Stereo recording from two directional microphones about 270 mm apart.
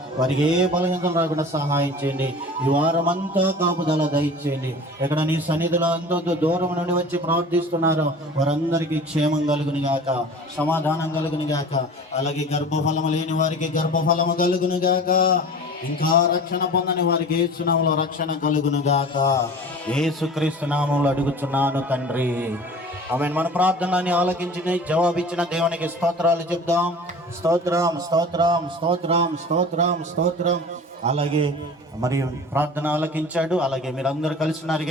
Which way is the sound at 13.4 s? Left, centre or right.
Left.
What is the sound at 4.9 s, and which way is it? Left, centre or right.
A man's voice, centre.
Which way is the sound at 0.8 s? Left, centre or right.
Centre.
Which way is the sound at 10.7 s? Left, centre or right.
Centre.